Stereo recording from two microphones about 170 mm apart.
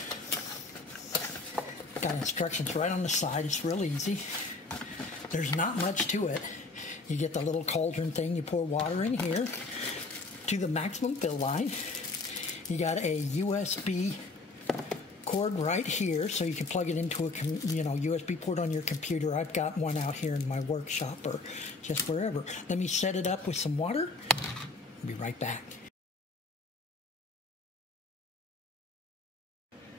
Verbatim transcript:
Got instructions right on the side. It's real easy. There's not much to it. You get the little cauldron thing. You pour water in here to the maximum fill line. You got a U S B cord right here, so you can plug it into a you know U S B port on your computer. I've got one out here in my workshop or just wherever. Let me set it up with some water. I'll be right back.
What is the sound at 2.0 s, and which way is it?
Speech, 45° left (ahead or behind).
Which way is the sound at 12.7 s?
40° left (ahead or behind).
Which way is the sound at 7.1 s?
45° left (ahead or behind).